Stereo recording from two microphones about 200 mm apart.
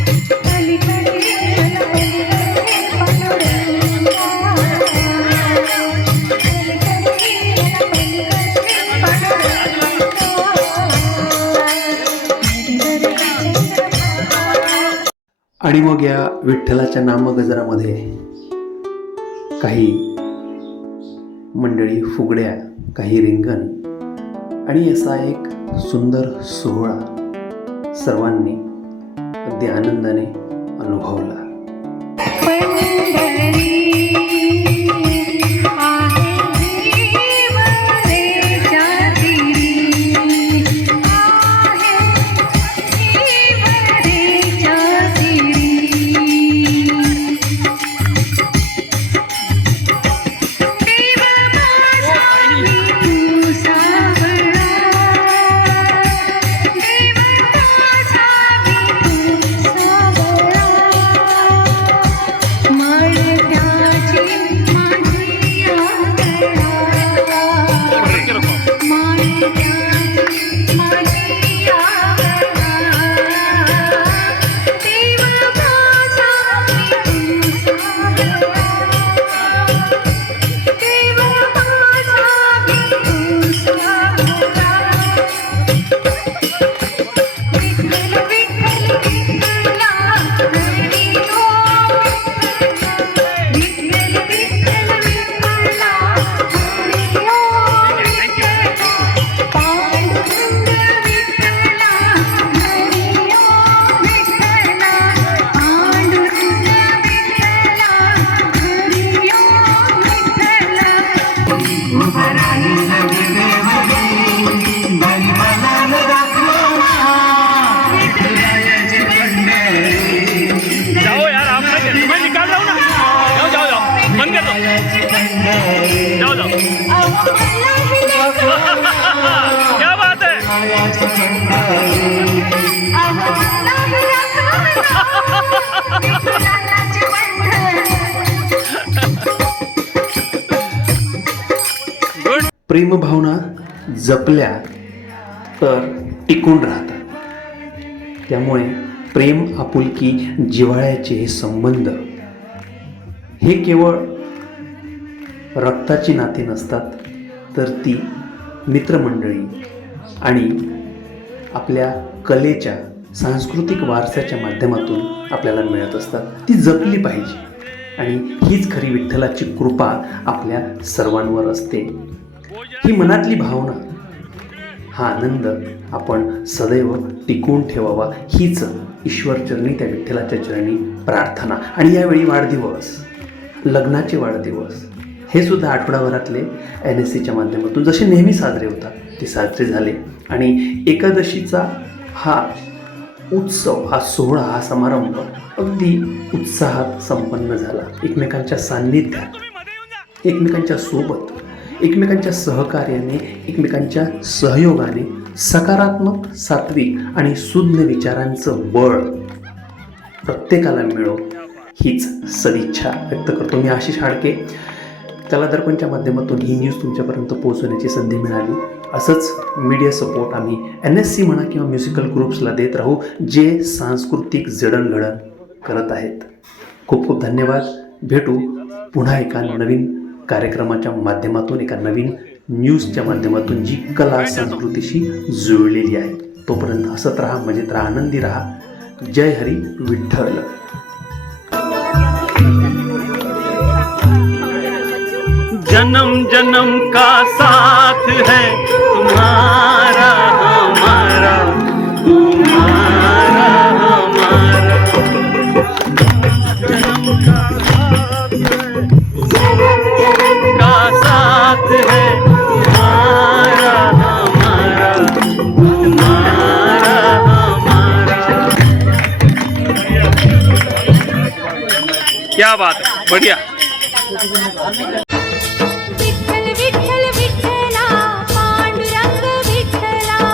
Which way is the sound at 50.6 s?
55° left (ahead or behind).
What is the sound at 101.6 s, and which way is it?
Music, 50° left (ahead or behind).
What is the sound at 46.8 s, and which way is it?
Music, 55° left (ahead or behind).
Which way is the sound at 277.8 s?
Centre (ahead or behind).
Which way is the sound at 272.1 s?
Centre (ahead or behind).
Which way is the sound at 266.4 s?
Centre (ahead or behind).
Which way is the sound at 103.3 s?
60° left (ahead or behind).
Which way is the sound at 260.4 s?
Centre (ahead or behind).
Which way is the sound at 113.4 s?
15° left (ahead or behind).